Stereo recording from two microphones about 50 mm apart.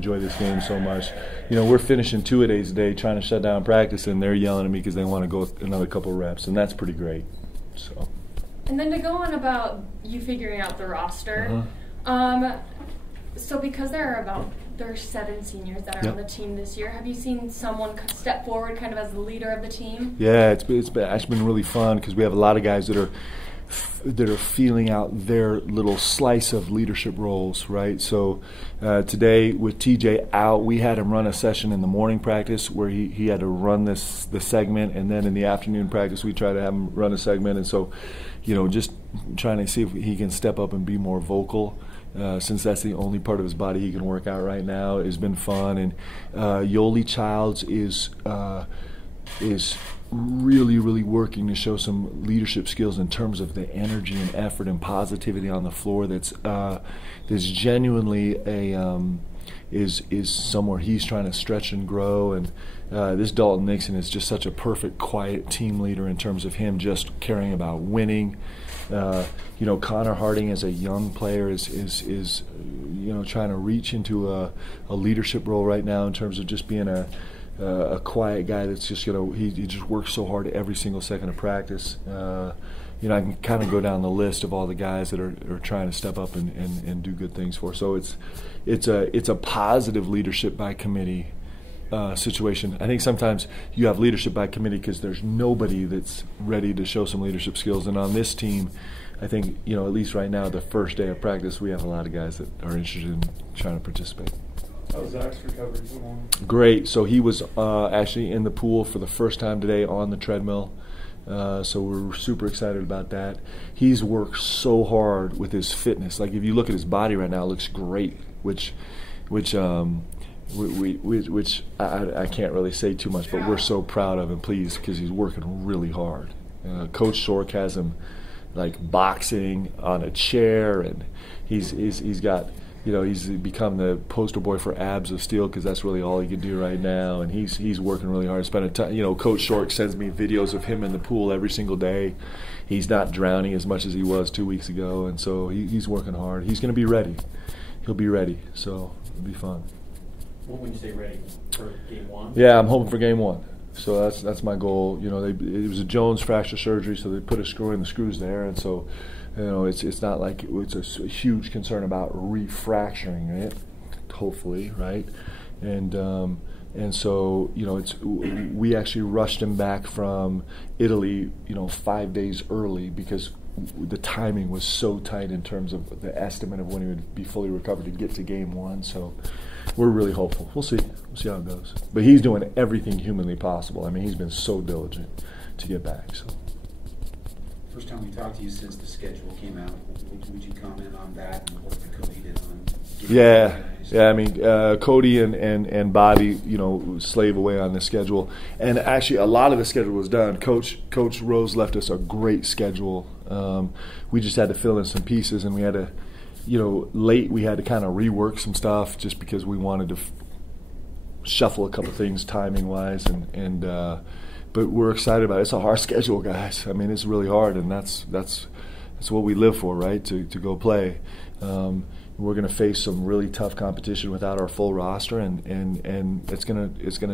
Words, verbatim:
Enjoy this game so much. You know, we're finishing two-a-days a day trying to shut down practice, and they're yelling at me because they want to go another couple reps, and that's pretty great. So. And then to go on about you figuring out the roster, uh-huh. um, so because there are about there are seven seniors that are yep. on the team this year, have you seen someone step forward kind of as the leader of the team? Yeah, it's been, it's been actually been really fun because we have a lot of guys that are that are feeling out their little slice of leadership roles, right? So uh, today with T J out, we had him run a session in the morning practice where he, he had to run this the segment, and then in the afternoon practice we try to have him run a segment. And so, you know, just trying to see if he can step up and be more vocal. Uh, since that's the only part of his body he can work out right now. It's been fun. And uh, Yoli Childs is uh, is really, really working to show some leadership skills in terms of the energy and effort and positivity on the floor. That's uh, that's genuinely a um, is is somewhere he's trying to stretch and grow. And uh, this Dalton Nixon is just such a perfect, quiet team leader in terms of him just caring about winning. Uh, you know, Connor Harding as a young player is is is you know trying to reach into a, a leadership role right now in terms of just being a uh, a quiet guy that's just you know he, he just works so hard every single second of practice. Uh, you know, I can kind of go down the list of all the guys that are, are trying to step up and, and, and do good things for us. So it's it's a it's a positive leadership by committee Uh, situation. I think sometimes you have leadership by committee because there's nobody that's ready to show some leadership skills. And on this team, I think, you know, at least right now, the first day of practice, we have a lot of guys that are interested in trying to participate. How's Zach's recovery going? Great. So he was uh, actually in the pool for the first time today on the treadmill. Uh, so we're super excited about that. He's worked so hard with his fitness. Like if you look at his body right now, it looks great, which, which, um, We, we, which I, I can't really say too much, but we're so proud of him, pleased, because he's working really hard. Uh, Coach Sork has him like boxing on a chair, and he's he's, he's got you know he's become the poster boy for abs of steel because that's really all he can do right now, and he's he's working really hard. Spend a time, you know, Coach Sork sends me videos of him in the pool every single day. He's not drowning as much as he was two weeks ago, and so he, he's working hard. He's going to be ready. He'll be ready, so it'll be fun. When you say ready for game one? Yeah, I'm hoping for game one. So that's that's my goal. You know, they, it was a Jones fracture surgery, so they put a screw in the screws there, and so you know it's it's not like it's a, a huge concern about refracturing it. Hopefully, right? And um, and so you know it's we actually rushed him back from Italy, you know, five days early because the timing was so tight in terms of the estimate of when he would be fully recovered to get to game one. So we're really hopeful. We'll see. We'll see how it goes. But he's doing everything humanly possible. I mean, he's been so diligent to get back. So. First time we talked to you since the schedule came out. Would, would you comment on that and what Cody did on? Yeah, yeah. I mean, uh, Cody and, and, and Bobby, you know, slave away on the schedule. And actually, a lot of the schedule was done. Coach Coach Rose left us a great schedule. Um, we just had to fill in some pieces, and we had to. You know, late we had to kind of rework some stuff just because we wanted to f shuffle a couple things timing-wise, and and uh, but we're excited about it. It's a hard schedule, guys. I mean, it's really hard, and that's that's that's what we live for, right? To to go play. Um, we're going to face some really tough competition without our full roster, and and and it's gonna it's gonna.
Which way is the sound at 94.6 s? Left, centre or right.
Centre.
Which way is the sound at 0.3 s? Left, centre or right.
Centre.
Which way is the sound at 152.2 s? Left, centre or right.
Centre.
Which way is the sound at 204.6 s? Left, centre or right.
Left.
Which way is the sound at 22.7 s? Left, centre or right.
Centre.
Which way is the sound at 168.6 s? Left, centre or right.
Centre.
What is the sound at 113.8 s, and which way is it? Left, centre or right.
Speech, centre.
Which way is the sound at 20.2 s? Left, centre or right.
Centre.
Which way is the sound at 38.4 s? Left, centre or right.
Centre.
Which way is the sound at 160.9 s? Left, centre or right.
Left.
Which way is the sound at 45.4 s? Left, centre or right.
Centre.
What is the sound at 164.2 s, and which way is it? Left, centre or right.
Speech, centre.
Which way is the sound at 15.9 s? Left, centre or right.
Centre.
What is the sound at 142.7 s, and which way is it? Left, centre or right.
Speech, centre.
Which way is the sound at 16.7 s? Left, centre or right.
Right.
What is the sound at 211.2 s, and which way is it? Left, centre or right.
Speech, centre.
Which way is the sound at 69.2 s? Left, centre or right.
Centre.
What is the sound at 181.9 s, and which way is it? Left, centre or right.
Speech, centre.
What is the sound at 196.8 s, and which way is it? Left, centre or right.
Speech, centre.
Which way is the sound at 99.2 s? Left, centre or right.
Centre.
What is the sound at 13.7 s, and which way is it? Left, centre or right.
A woman's voice, right.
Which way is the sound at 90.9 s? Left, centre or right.
Centre.